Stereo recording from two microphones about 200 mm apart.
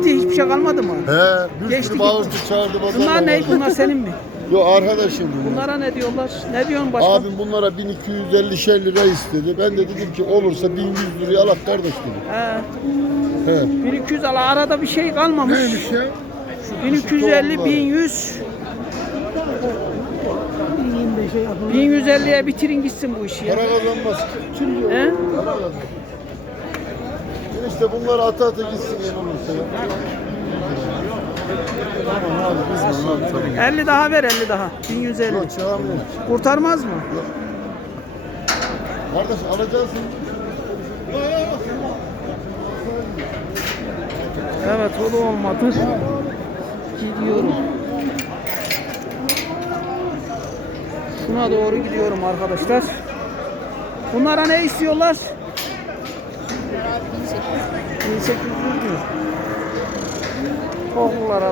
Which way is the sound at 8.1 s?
35° right (ahead or behind).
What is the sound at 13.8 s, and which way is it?
A man's voice, 10° right (ahead or behind).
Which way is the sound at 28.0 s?
15° right (ahead or behind).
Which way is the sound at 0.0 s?
15° right (ahead or behind).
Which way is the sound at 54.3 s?
10° right (ahead or behind).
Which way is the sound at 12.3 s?
10° right (ahead or behind).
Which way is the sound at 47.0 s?
25° right (ahead or behind).